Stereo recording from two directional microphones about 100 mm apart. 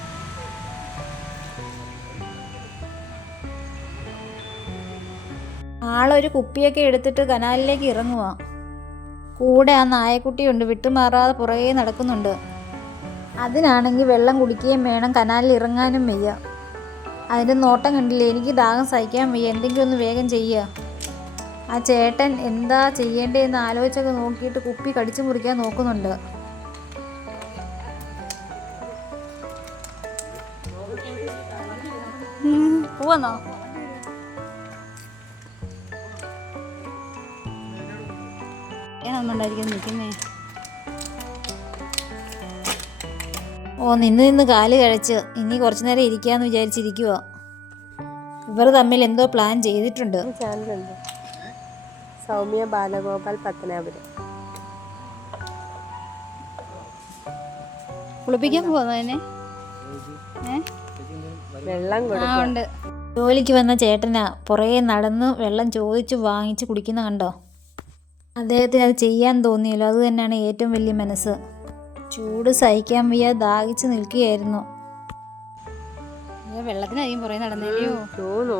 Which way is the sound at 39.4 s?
25° right (ahead or behind).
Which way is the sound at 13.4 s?
25° left (ahead or behind).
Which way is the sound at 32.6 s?
5° right (ahead or behind).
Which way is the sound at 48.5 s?
30° left (ahead or behind).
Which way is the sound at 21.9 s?
30° left (ahead or behind).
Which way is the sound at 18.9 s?
45° left (ahead or behind).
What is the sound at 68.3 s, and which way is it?
A woman's voice, 35° left (ahead or behind).